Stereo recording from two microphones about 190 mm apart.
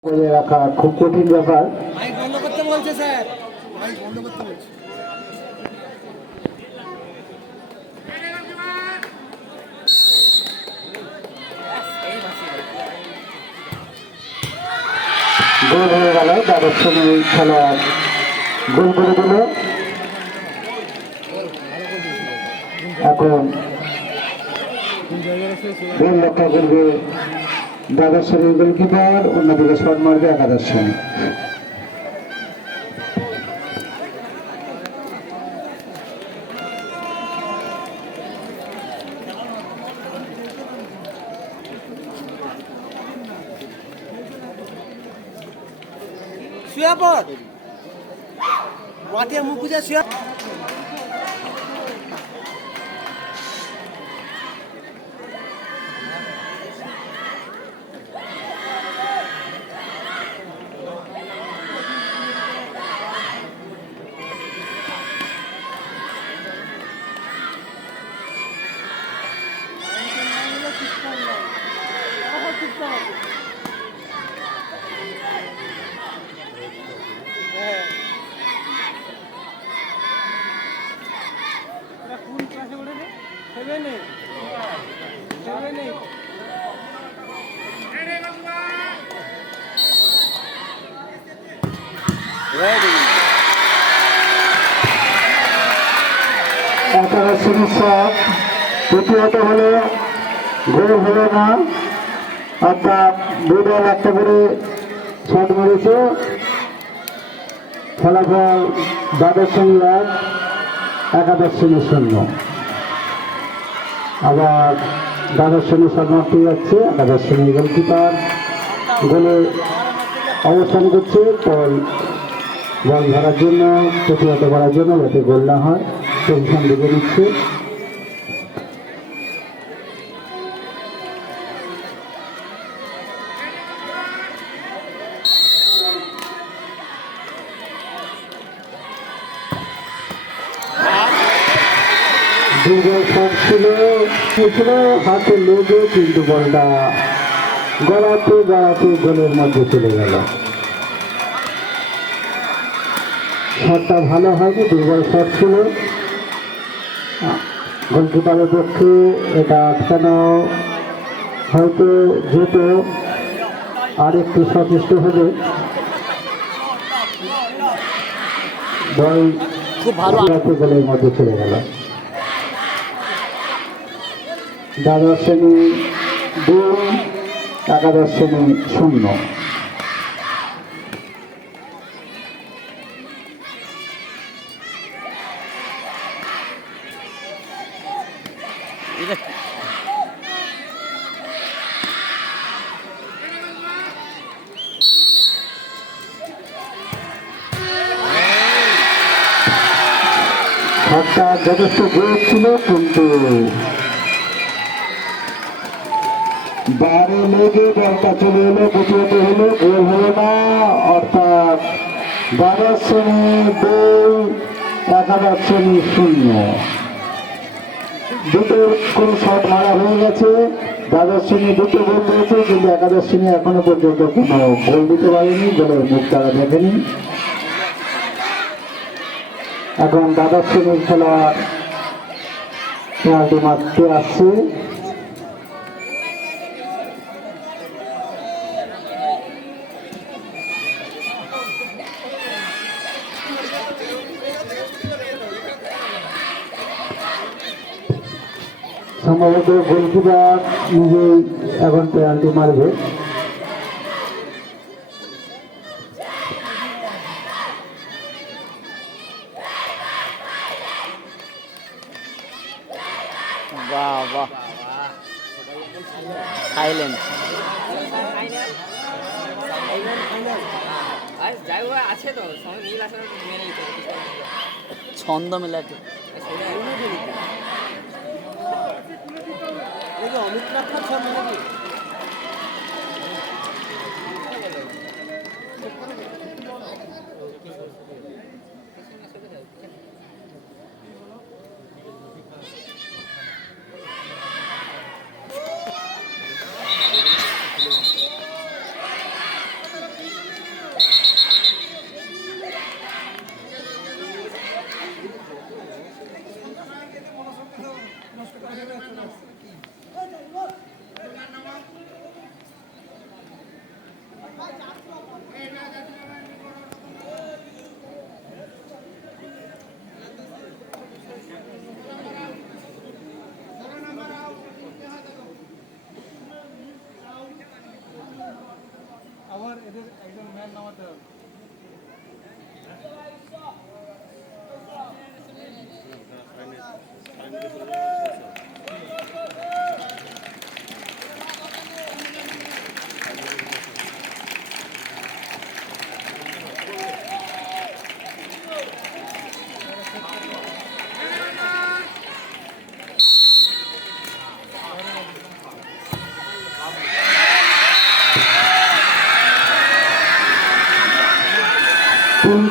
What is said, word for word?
করে রাখা খুব কঠিন ব্যাপার। মাইক বন্ধ করতে বলছে স্যার, মাইক বন্ধ করতে বলছে। গোল হয়ে গেল, দ্বাদশ শ্রেণীর খেলা গোল করে দিল। এখন গোল রক্ষা করবে দ্বাদশ শ্রেণীর গোলকিপার, অন্যদিকে শট মারবে একাদশ শ্রেণী। শুয়ে পড়, মাটিয়া মুখ বুঝে শুয়ে। একাদশ শ্রেণীর শট প্রতিহত হলো, গোল হলো না, অর্থাৎ দুই দল একটা করে শট মেরেছে। ফলাফল দ্বাদশ শ্রেণীর এক, একাদশ শ্রেণীর শূন্য। আবার দ্বাদশ শ্রেণীর শট মারতে যাচ্ছে একাদশ শ্রেণীর গোলকিপার, গোলে অবস্থান করছে বল বল ধরার জন্য, প্রতিহত করার জন্য, যাতে গোল না হয় পজিশন দিকে দিচ্ছে। দুর্বল শট ছিল, হাতে লেগে কিন্তু বলটা গড়াতে গড়াতে গোলের মধ্যে চলে গেল। শটটা ভালো হয়নি, দুর্বল শট ছিল। গোলকিপারের পক্ষে এটা আটকানো হয়তো যেত, আর একটু সচেষ্ট হবে। বল গোলের মধ্যে চলে গেল। দ্বাদশ শ্রেণী দুই, একাদশ শ্রেণী শূন্য। শটটা যথেষ্ট জোর ছিল, কিন্তু বারে লেগে বলটা চলে এলো, দ্বিতীয়ত হলো গোল হলো না। অর্থাৎ দ্বাদশ শ্রেণী দুই একাদশ শ্রেণী শূন্য। দুটো কোন শট মারা হয়ে গেছে, দ্বাদশ শ্রেণী দুটো গোল রয়েছে, কিন্তু একাদশ শ্রেণী এখনো পর্যন্ত কোনো গোল দিতে পারেনি, গোলের মুখ তারা দেখেনি। এখন দ্বাদশ শ্রেণীর খেলা পেনাল্টি মারতে আসছে। সম্ভবত গোলকিপার নিজেই এখন পেনাল্টি মারবে। ছন্দ মেলাতে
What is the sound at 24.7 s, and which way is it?
Chatter, 35° left (ahead or behind).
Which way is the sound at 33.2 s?
20° left (ahead or behind).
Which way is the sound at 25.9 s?
55° left (ahead or behind).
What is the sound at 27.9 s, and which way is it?
A man's voice, 65° left (ahead or behind).